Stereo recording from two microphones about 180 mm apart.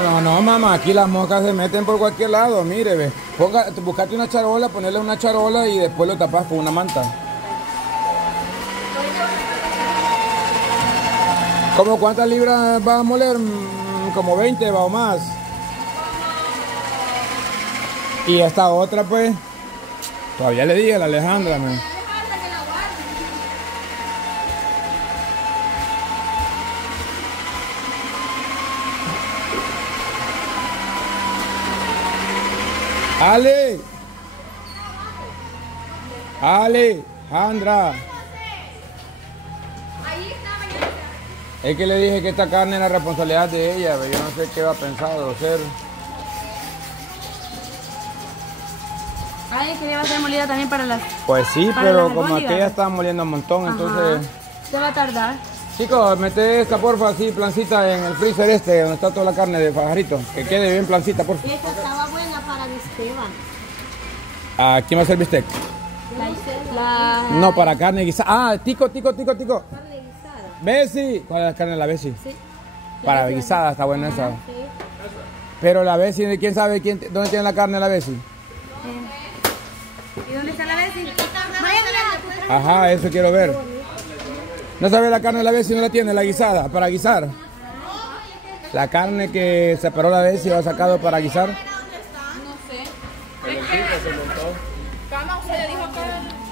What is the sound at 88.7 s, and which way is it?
A man's voice, 20° right (ahead or behind).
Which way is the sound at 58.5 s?
20° right (ahead or behind).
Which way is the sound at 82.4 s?
35° right (ahead or behind).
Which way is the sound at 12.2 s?
40° right (ahead or behind).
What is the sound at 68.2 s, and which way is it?
Speech, 10° right (ahead or behind).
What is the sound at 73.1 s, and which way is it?
Speech, 25° right (ahead or behind).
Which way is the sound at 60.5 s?
60° right (ahead or behind).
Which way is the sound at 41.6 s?
35° right (ahead or behind).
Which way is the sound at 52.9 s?
35° right (ahead or behind).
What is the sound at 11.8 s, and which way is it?
Speech, 25° right (ahead or behind).